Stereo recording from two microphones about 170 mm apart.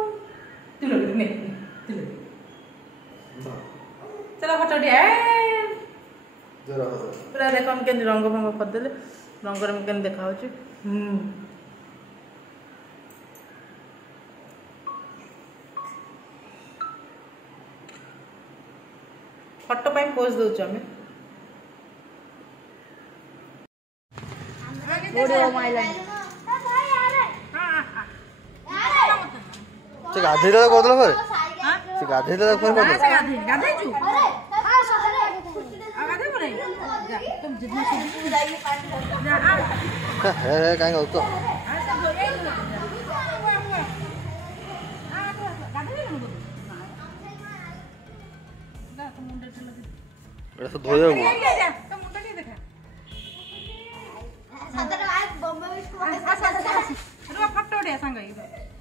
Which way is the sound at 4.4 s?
Centre (ahead or behind).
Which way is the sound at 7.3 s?
15° right (ahead or behind).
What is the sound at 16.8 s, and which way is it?
Telephone dialing, 70° left (ahead or behind).